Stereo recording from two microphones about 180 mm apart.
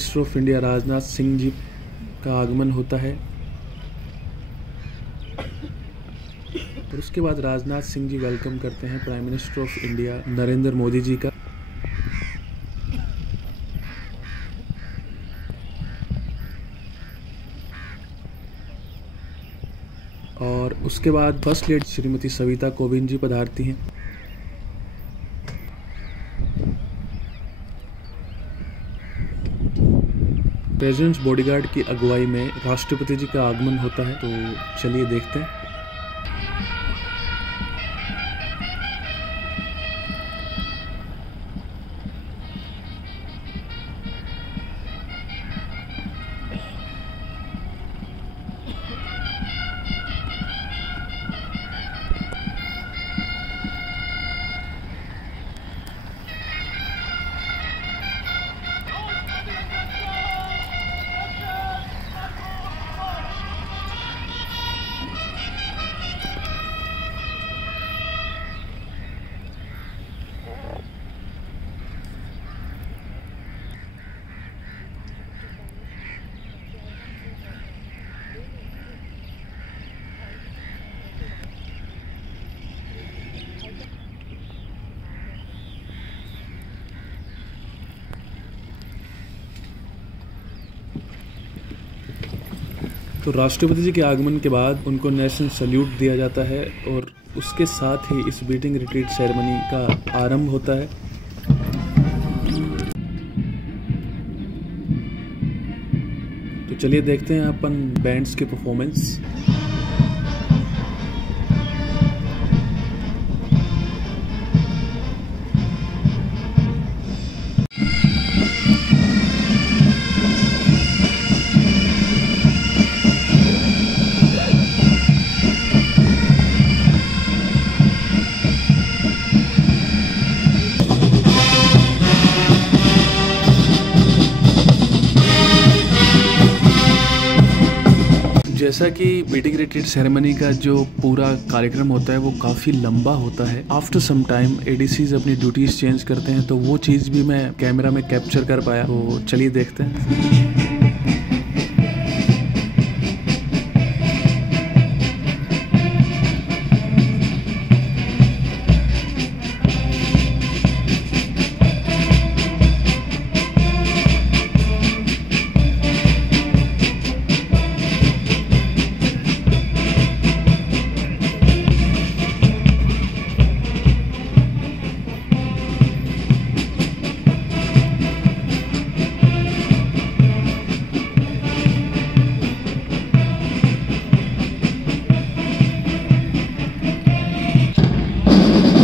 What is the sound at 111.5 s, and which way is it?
Music, 25° left (ahead or behind).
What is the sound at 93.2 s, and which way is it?
Speech, 50° right (ahead or behind).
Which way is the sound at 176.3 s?
30° left (ahead or behind).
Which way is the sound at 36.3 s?
15° left (ahead or behind).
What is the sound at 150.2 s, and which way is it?
Music, 15° left (ahead or behind).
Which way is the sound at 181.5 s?
30° left (ahead or behind).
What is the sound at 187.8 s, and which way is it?
Music, 25° left (ahead or behind).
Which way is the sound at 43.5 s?
60° left (ahead or behind).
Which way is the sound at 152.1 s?
25° left (ahead or behind).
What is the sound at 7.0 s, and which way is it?
Speech, 60° right (ahead or behind).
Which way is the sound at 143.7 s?
65° right (ahead or behind).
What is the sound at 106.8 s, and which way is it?
Speech, 45° right (ahead or behind).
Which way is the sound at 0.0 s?
60° right (ahead or behind).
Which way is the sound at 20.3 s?
55° right (ahead or behind).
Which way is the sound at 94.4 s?
50° right (ahead or behind).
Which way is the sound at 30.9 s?
55° right (ahead or behind).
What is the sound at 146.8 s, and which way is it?
A man's voice, 65° right (ahead or behind).